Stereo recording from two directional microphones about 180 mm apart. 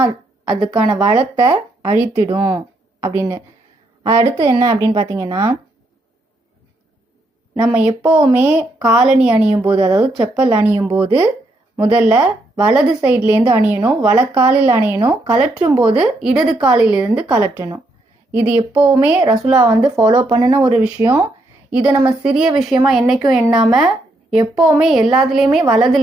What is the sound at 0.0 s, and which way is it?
A woman's voice, 5° right (ahead or behind).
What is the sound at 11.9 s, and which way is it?
Speech, 10° right (ahead or behind).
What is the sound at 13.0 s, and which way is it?
A woman's voice, 10° right (ahead or behind).